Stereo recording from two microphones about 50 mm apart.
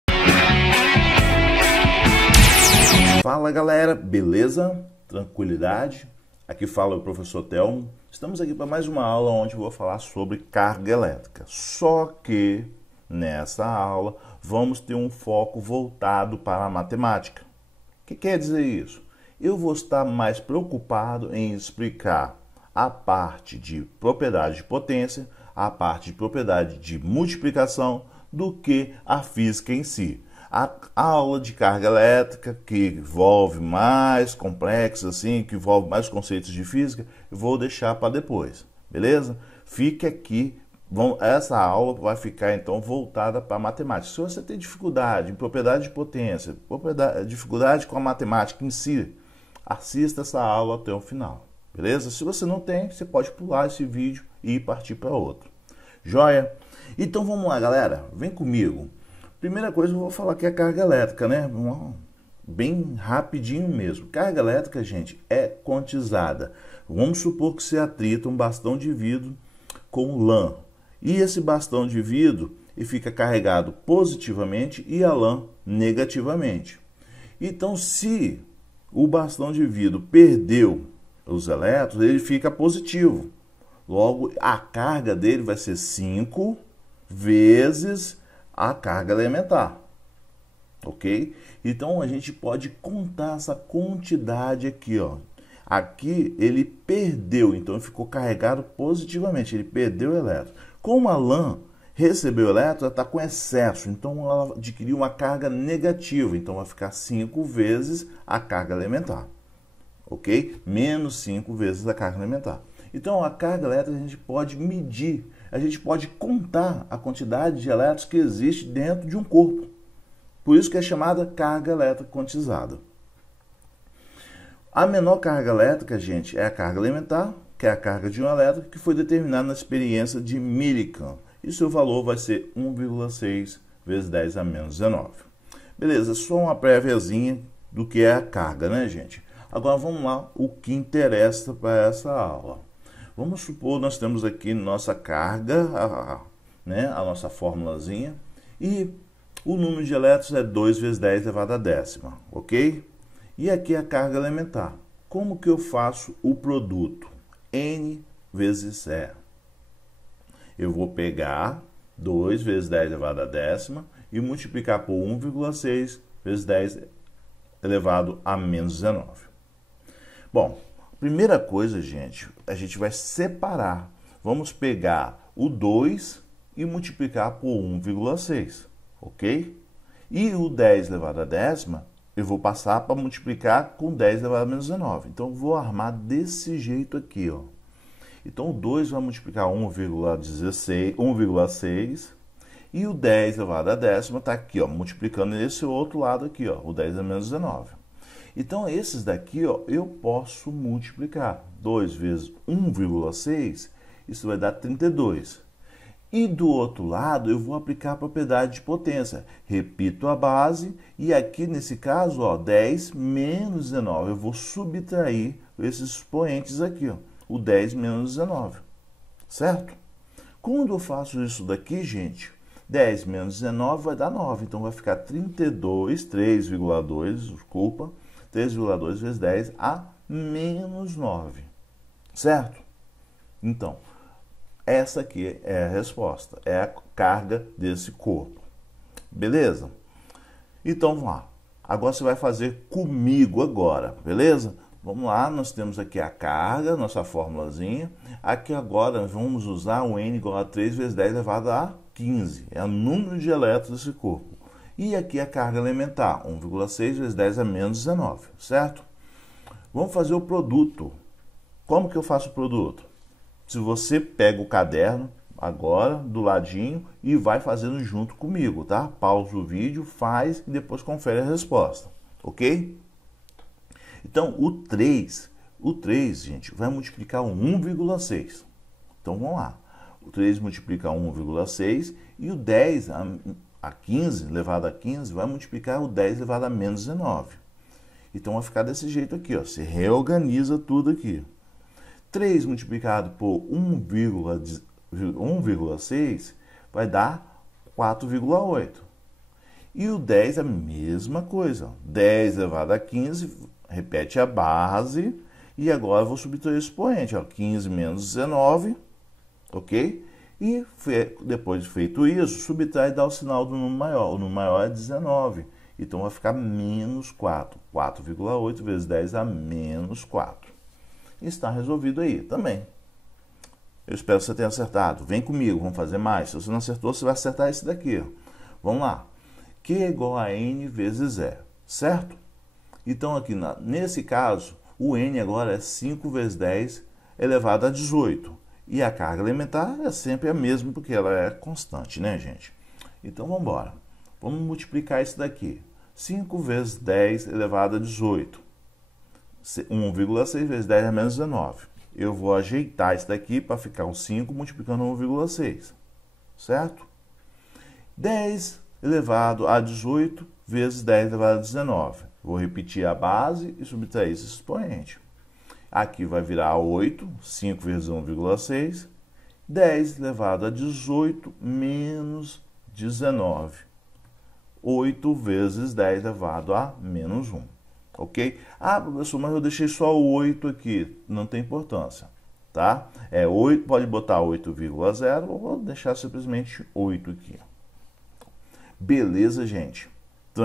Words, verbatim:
Fala galera, beleza? Tranquilidade? Aqui fala o professor Telmo. Estamos aqui para mais uma aula onde eu vou falar sobre carga elétrica. Só que nessa aula vamos ter um foco voltado para a matemática. O que quer dizer isso? Eu vou estar mais preocupado em explicar a parte de propriedade de potência, a parte de propriedade de multiplicação, do que a física em si. A aula de carga elétrica, que envolve mais complexo, assim, que envolve mais conceitos de física, eu vou deixar para depois, beleza? Fique aqui, vão, essa aula vai ficar então voltada para a matemática. Se você tem dificuldade em propriedade de potência, propriedade, dificuldade com a matemática em si, assista essa aula até o final, beleza? Se você não tem, você pode pular esse vídeo e partir para outro. Joia? Então vamos lá, galera, vem comigo. Primeira coisa eu vou falar que é carga elétrica, né? Bem rapidinho mesmo. Carga elétrica, gente, é quantizada. Vamos supor que você atrita um bastão de vidro com lã. E esse bastão de vidro ele fica carregado positivamente e a lã negativamente. Então, se o bastão de vidro perdeu os elétrons, ele fica positivo. Logo, a carga dele vai ser cinco vezes a carga elementar, ok? Então a gente pode contar essa quantidade aqui, ó. Aqui ele perdeu, então ele ficou carregado positivamente, ele perdeu o elétron. Como a lã recebeu o elétron, ela está com excesso, então ela adquiriu uma carga negativa, então vai ficar cinco vezes a carga elementar, ok? Menos cinco vezes a carga elementar. Então a carga elétrica a gente pode medir, a gente pode contar a quantidade de elétrons que existe dentro de um corpo. Por isso que é chamada carga elétrica quantizada. A menor carga elétrica, gente, é a carga elementar, que é a carga de um elétron, que foi determinada na experiência de Millikan. E seu valor vai ser um vírgula seis vezes dez a menos dezenove. Beleza, só uma préviazinha do que é a carga, né, gente? Agora vamos lá, o que interessa para essa aula. Vamos supor, nós temos aqui nossa carga, a, né, a nossa formulazinha, e o número de elétrons é dois vezes dez elevado a décima, ok? E aqui é a carga elementar. Como que eu faço o produto? N vezes E. Eu vou pegar dois vezes dez elevado a décima e multiplicar por um vírgula seis vezes dez elevado a menos dezenove. Bom, primeira coisa, gente, a gente vai separar. Vamos pegar o dois e multiplicar por um vírgula seis, ok? E o dez elevado a décima, eu vou passar para multiplicar com dez elevado a menos dezenove. Então, eu vou armar desse jeito aqui, ó. Então, o dois vai multiplicar um vírgula seis e o dez elevado a décima está aqui, ó, multiplicando nesse outro lado aqui, ó, o dez a menos dezenove. Então, esses daqui, ó, eu posso multiplicar. dois vezes um vírgula seis, isso vai dar trinta e dois. E do outro lado, eu vou aplicar a propriedade de potência. Repito a base, e aqui nesse caso, ó, dez menos dezenove. Eu vou subtrair esses expoentes aqui, ó, o dez menos dezenove. Certo? Quando eu faço isso daqui, gente, dez menos dezenove vai dar nove. Então, vai ficar trinta e dois, três vírgula dois, desculpa, três vírgula dois vezes dez a menos nove. Certo? Então, essa aqui é a resposta, é a carga desse corpo. Beleza? Então, vamos lá. Agora você vai fazer comigo agora, beleza? Vamos lá, nós temos aqui a carga, nossa formulazinha. Aqui agora vamos usar o N igual a três vezes dez elevado a quinze. É o número de elétrons desse corpo. E aqui a carga elementar, um vírgula seis vezes dez a menos dezenove, certo? Vamos fazer o produto. Como que eu faço o produto? Se você pega o caderno agora, do ladinho, e vai fazendo junto comigo, tá? Pausa o vídeo, faz e depois confere a resposta, ok? Então, o três, o três, gente, vai multiplicar o um vírgula seis. Então, vamos lá. O três multiplica um vírgula seis e o dez a quinze, elevado a quinze, vai multiplicar o dez elevado a menos dezenove. Então, vai ficar desse jeito aqui, ó. Você reorganiza tudo aqui. três multiplicado por um vírgula seis vai dar quatro vírgula oito. E o dez é a mesma coisa. dez elevado a quinze, repete a base. E agora eu vou subtrair o expoente. Ó, quinze menos dezenove. Ok? E depois de feito isso, subtrai e dá o sinal do número maior. O número maior é dezenove. Então vai ficar menos quatro. quatro vírgula oito vezes dez a menos quatro. Está resolvido aí também. Eu espero que você tenha acertado. Vem comigo, vamos fazer mais. Se você não acertou, você vai acertar esse daqui. Ó. Vamos lá. Q é igual a N vezes zero, certo? Então, aqui na, nesse caso, o N agora é cinco vezes dez elevado a dezoito. E a carga elementar é sempre a mesma, porque ela é constante, né, gente? Então, vamos embora. Vamos multiplicar isso daqui. cinco vezes dez elevado a dezoito. um vírgula seis vezes dez é menos dezenove. Eu vou ajeitar isso daqui para ficar um cinco multiplicando um vírgula seis. Certo? dez elevado a dezoito vezes dez elevado a dezenove. Vou repetir a base e subtrair esse expoente. Aqui vai virar oito. cinco vezes um vírgula seis. dez elevado a dezoito menos dezenove. oito vezes dez elevado a menos um. Ok? Ah, professor, mas eu deixei só o oito aqui. Não tem importância, tá? É oito, pode botar oito vírgula zero ou vou deixar simplesmente oito aqui. Beleza, gente?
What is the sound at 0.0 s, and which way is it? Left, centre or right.
Music, centre.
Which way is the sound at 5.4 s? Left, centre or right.
Centre.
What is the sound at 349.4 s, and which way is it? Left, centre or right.
Speech, centre.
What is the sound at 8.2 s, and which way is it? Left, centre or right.
Speech, centre.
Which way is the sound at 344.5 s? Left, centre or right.
Centre.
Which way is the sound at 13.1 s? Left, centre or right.
Centre.